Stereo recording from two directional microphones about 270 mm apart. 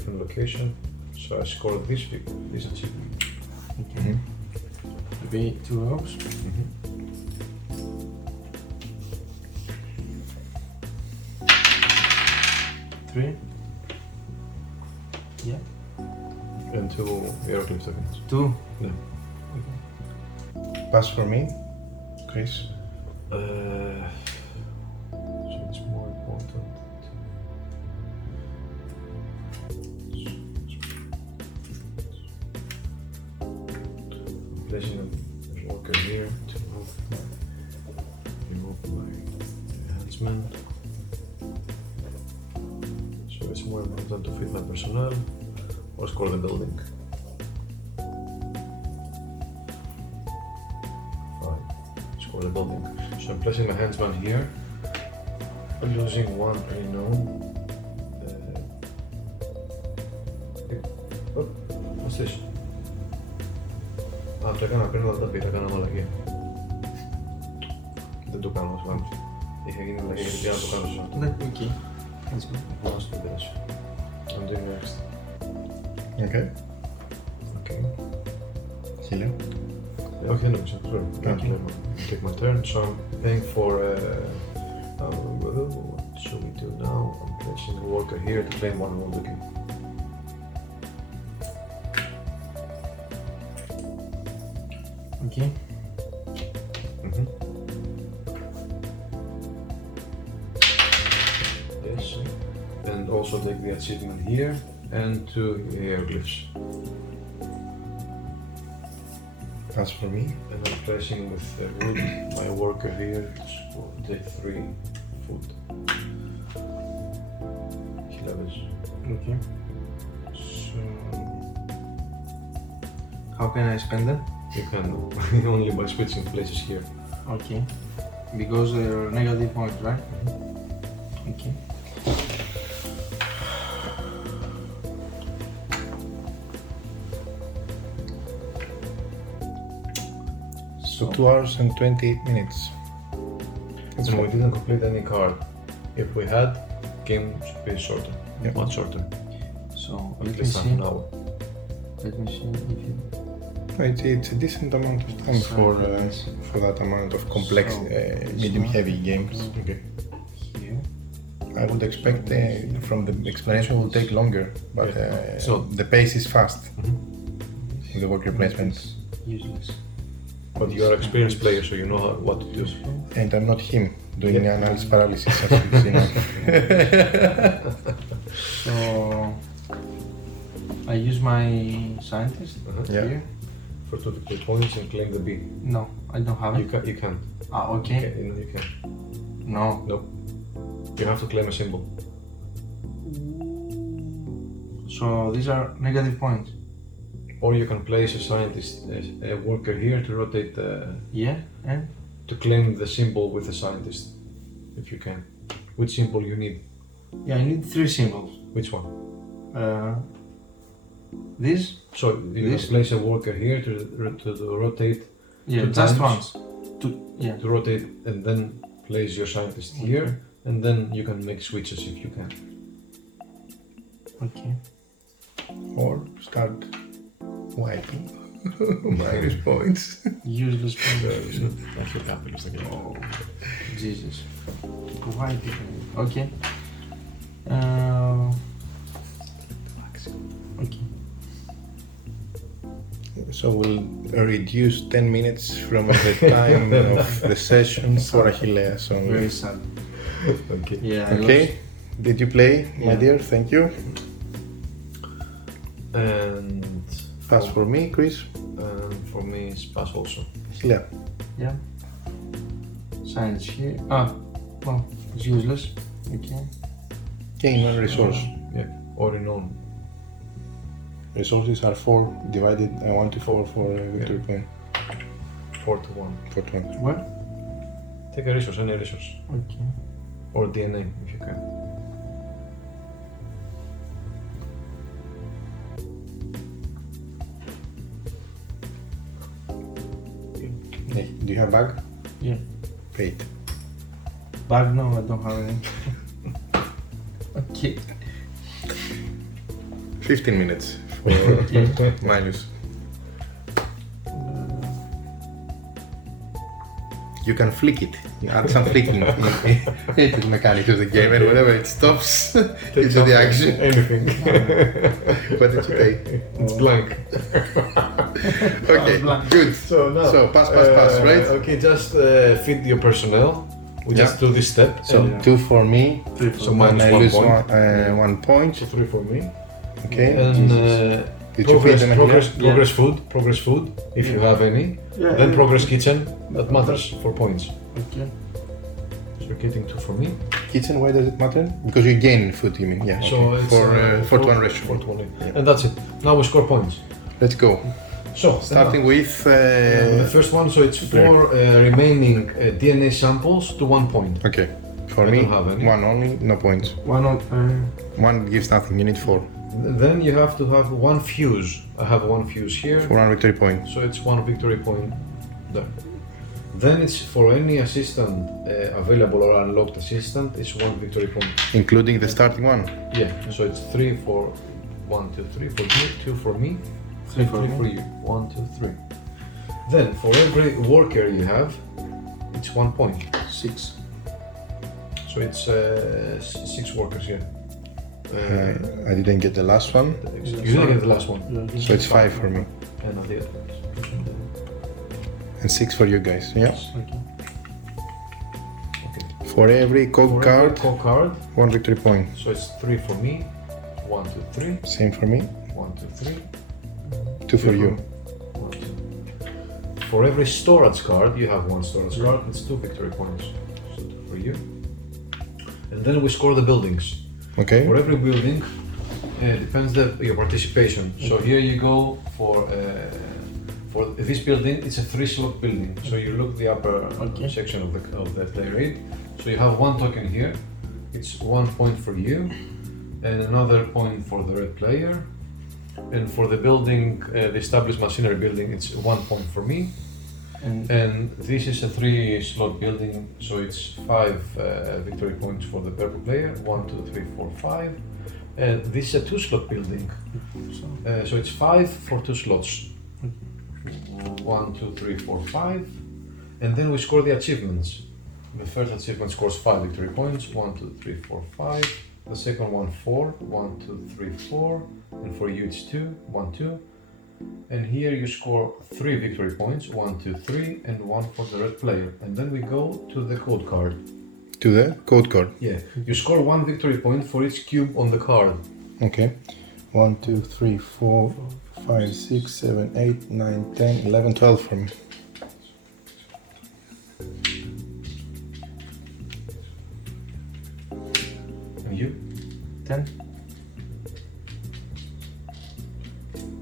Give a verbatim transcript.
and location. So I scored this this achievement. Okay. Maybe two hours. Mm-hmm. Three. Yeah. And two aircliff tokens. Two? Yeah. Okay. Pass for me, Chris. Uh, so it's more important. Placing a walker here to remove my, remove my enhancement. So it's more important to feed my personnel or score the building. Fine, score the building. So I'm placing my handsman here, losing one I know. Uh, oh, what's this? Α, το έκανα πριν, αλλά δεν τα πήρα, έκανα μαλακία. Δεν το κάνω ως βάμψη. Είχε γίνει μαλακία γιατί να το κάνω σε αυτό. Ναι, οκ. Κάνεις με. Να σου το πειράσω. I'm doing next. Okay. Okay. Χίλια. Όχι, δεν νομίζω. Sorry. Take my turn, so I'm paying for... Uh, um, what should we do now? I'm placing a worker here to claim one more booking. Okay. Mm-hmm. Yes, and also take the achievement here and two airglyphs. That's for me. And I'm placing with the wood my worker here to take three food. Kilometers. Okay. So how can I spend them? You can only by switching places here. Okay. Because they're negative points, right? Mm-hmm. Okay. So two hours and twenty-eight minutes. It's and we didn't complete any card. If we had, game should be shorter. Yep. Much shorter. So at least half an hour. Let me see if you... It's, it's a decent amount of time so for uh, for that amount of complex, so, uh, medium-heavy games. Okay. Here. I would expect uh, from the explanation it will take longer, but uh, so the pace is fast. Mm-hmm. The worker placement. Useless. But you are an experienced player, so you know how, what to do. And I'm not him doing yeah. analysis paralysis, as you know. So I use my scientist uh-huh. here. Yeah. For two victory points and claim the B. No, I don't have it. You can. You can. Ah, okay. You can. You can. No. No. You have to claim a symbol. So these are negative points. Or you can place a scientist, a, a worker here to rotate the. Yeah. And to claim the symbol with the scientist, if you can. Which symbol you need? Yeah, I need three symbols. Which one? Uh. This? So you this? Place a worker here to, to, to rotate. Yeah, just once. To yeah. To rotate and then place your scientist okay. here, and then you can make switches if you can. Okay. Or start wiping minus points. Useless points. That's what happens again. Oh, Jesus. Wiping. Okay. Uh, okay. So we'll reduce ten minutes from the time of the session for Achilleas only. Very sad. Okay. Yeah. Okay. Did you play, yeah. my dear? Thank you. And pass for, for me, Chris. And for me is pass also. Yeah. Yeah. Science here. Ah, well, it's useless. Okay. Gain one resource. Uh, yeah, or unknown. Resources are four divided uh, one to four for uh, victory yeah. point. Four to one. Four to one. What? Take a resource, any resource. Okay. Or D N A if you can. Hey, do you have bag? Yeah. Pay it. Bag? No, I don't have any. Okay. Fifteen minutes for minus. You can flick it. You add some flicking to the mechanics of the game, and whenever it stops, you do the action. Anything. What did you take? It's oh. blank. Okay, blank. Good. So now, so pass, pass, uh, pass, right? Okay, just uh, feed your personnel. We yeah. just do this step. So and two for me. Three for so minus I one lose point. One, uh, one point. So three for me. Okay. And uh, did progress, you feed progress, yeah. progress food. Progress food, if yeah. you have any. Yeah, then yeah. progress kitchen. That matters for points. Okay. So you're getting two for me. Kitchen, why does it matter? Because you gain food, you mean? Yeah. So okay. it's for uh, four to one ratio. Four to one. Yeah. And that's it. Now we score points. Let's go. So starting uh, with uh, uh, the first one. So it's four uh, remaining uh, D N A samples to one point. Okay. For I me, one only, no points. One on. Uh, one gives nothing. You need four. Then you have to have one fuse. I have one fuse here. For one victory point. So it's one victory point there. Then it's for any assistant uh, available or unlocked assistant, it's one victory point. Including the starting one? Yeah, so it's three for one, two, three for you, two for me, three for, three for you. One, two, three. Then for every worker you have, it's one point. Six. So it's uh, six workers here. Uh, I didn't get the last one. You didn't get the last one. Yeah, so it's five for me. And I did. And six for you guys, yeah? Okay. Okay. For every cog for card, every cog card, one victory point. So it's three for me, one, two, three. Same for me. One, two, three. Two, two for, for you. One, two. For every storage card, you have one storage card, it's two victory points. So two for you. And then we score the buildings. Okay. For every building, uh, depends the your participation. Okay. So here you go for uh, for this building. It's a three slot building. So you look the upper okay. section of the of the player aid. So you have one token here. It's one point for you, and another point for the red player. And for the building, uh, the established machinery building, it's one point for me. And, and this is a three slot building, so it's five uh, victory points for the purple player, one, two, three, four, five. And this is a two slot building, uh, so it's five for two slots. One, two, three, four, five. And then we score the achievements. The first achievement scores five victory points, one, two, three, four, five. The second one, four, one, two, three, four. And for you it's two, one, two. And here you score three victory points, one, two, three, and one for the red player. And then we go to the code card. To the code card? Yeah. You score one victory point for each cube on the card. Okay. One, two, three, four, five, six, seven, eight, nine, ten, eleven, twelve for me. And you? ten.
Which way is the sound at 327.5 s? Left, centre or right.
Right.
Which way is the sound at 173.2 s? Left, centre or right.
Right.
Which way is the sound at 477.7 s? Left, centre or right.
Left.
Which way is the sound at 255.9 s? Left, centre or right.
Left.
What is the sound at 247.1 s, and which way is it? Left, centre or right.
Speech, right.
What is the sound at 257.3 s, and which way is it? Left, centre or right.
Speech, right.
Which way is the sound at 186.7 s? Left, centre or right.
Left.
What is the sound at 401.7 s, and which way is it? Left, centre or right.
Speech, right.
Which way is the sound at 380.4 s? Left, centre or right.
Left.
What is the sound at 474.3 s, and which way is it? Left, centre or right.
Speech, right.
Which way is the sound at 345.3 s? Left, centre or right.
Left.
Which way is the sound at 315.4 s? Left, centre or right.
Right.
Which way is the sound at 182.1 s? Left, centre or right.
Centre.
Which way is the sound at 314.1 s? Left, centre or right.
Left.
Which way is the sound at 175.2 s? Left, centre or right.
Left.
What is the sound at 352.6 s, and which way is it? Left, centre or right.
Speech, left.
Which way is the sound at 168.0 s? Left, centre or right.
Right.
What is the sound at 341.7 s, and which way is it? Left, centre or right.
Speech, right.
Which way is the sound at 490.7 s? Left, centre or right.
Centre.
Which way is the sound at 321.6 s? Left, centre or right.
Left.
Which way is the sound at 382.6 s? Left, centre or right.
Left.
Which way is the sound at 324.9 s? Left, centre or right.
Right.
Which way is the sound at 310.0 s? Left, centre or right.
Right.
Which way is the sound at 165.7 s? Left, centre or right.
Right.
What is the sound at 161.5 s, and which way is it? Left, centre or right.
Speech, right.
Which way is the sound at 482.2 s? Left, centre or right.
Right.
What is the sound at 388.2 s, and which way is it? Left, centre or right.
Speech, right.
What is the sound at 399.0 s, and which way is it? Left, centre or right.
Speech, right.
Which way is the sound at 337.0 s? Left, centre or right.
Left.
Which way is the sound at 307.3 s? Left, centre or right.
Right.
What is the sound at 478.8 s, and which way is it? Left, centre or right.
Speech, right.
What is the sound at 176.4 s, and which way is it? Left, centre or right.
Speech, right.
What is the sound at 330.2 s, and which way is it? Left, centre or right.
Speech, left.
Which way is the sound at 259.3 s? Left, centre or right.
Left.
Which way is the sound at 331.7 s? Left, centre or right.
Left.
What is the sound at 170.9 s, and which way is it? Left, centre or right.
Speech, left.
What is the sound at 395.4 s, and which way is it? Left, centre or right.
Speech, right.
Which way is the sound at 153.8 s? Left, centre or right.
Right.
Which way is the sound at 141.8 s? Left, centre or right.
Right.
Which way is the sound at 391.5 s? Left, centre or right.
Right.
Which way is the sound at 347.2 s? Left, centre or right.
Right.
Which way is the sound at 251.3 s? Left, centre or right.
Right.